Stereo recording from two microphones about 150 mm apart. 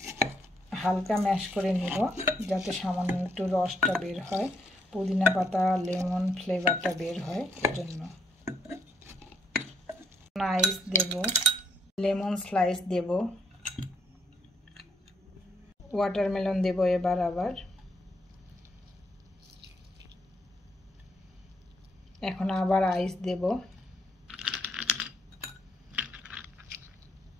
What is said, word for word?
হালকা ম্যাশ করে নিব যাতে সামান্য একটু রসটা বের হয়, পুদিনা পাতা লেমন ফ্লেভারটা বের হয় এজন্য। স্লাইস দেব, লেমন স্লাইস দেব, ওয়াটারমেলন দেব এবার আবার। এখন আবার আইস দেব।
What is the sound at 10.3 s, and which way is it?
Dishes, centre (ahead or behind).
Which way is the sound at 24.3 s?
5° right (ahead or behind).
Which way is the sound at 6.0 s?
5° left (ahead or behind).